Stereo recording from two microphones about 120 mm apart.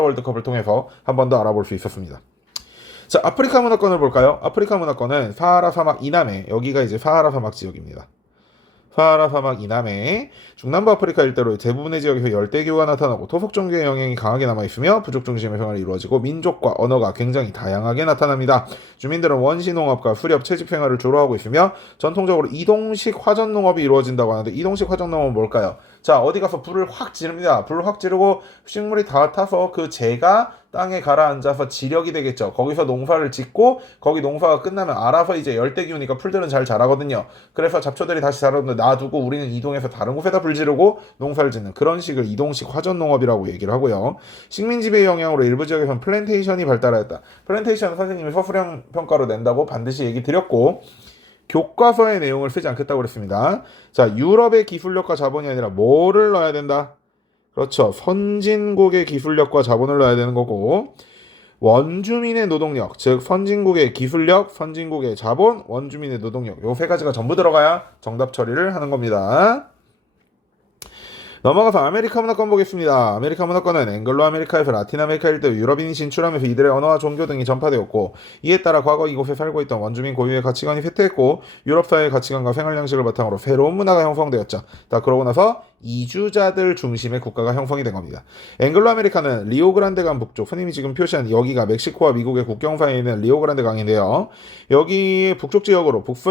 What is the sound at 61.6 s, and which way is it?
A man's voice, 25° left (ahead or behind).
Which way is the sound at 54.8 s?
35° left (ahead or behind).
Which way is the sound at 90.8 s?
40° left (ahead or behind).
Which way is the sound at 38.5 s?
25° left (ahead or behind).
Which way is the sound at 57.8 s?
35° left (ahead or behind).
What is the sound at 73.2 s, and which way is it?
Speech, 50° left (ahead or behind).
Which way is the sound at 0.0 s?
25° left (ahead or behind).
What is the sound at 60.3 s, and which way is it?
A man's voice, 40° left (ahead or behind).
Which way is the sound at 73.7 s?
30° left (ahead or behind).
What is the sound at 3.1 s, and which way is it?
Speech, 30° left (ahead or behind).